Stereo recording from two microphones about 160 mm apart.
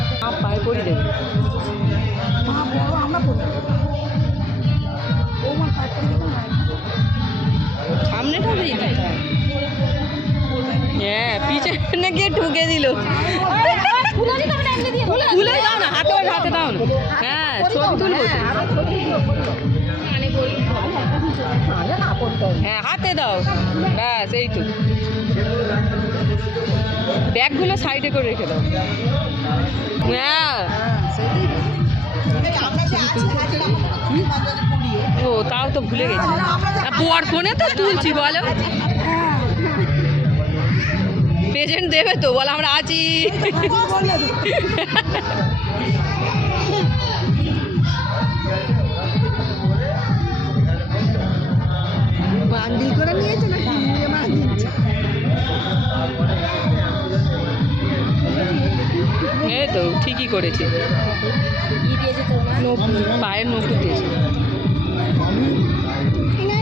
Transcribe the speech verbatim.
মা পায়ে পড়ি দেবে, মা বড় আমরা পড়ি ও মা পায়ে পড়ি দেবে না, সামনেটা দিয়ে দিতে হয়। হ্যাঁ পিছনে গিয়ে ঢুকে দিল, খুলে দাও না, হাতে হাতে দাও না। হ্যাঁ ছবি তুলবো, হ্যাঁ হাতে দাও, ব্যাস এইটুকু। ব্যাগগুলো সাইডে করে রেখে দাও। হ্যাঁ ও তাও তো ভুলে গেছি, বর ফোনে তো তুলছি বলো, প্রেজেন্ট দেবে তো বলো আমরা আছি। বান্ডিল করে নিয়েছে না এই তো ঠিকই করেছে, পায়ের নখ দিয়েছে।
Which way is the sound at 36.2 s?
10° right (ahead or behind).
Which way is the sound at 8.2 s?
45° right (ahead or behind).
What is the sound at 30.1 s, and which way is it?
Speech, centre (ahead or behind).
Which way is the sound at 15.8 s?
5° left (ahead or behind).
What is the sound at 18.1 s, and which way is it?
Speech, 45° left (ahead or behind).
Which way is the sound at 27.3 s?
10° left (ahead or behind).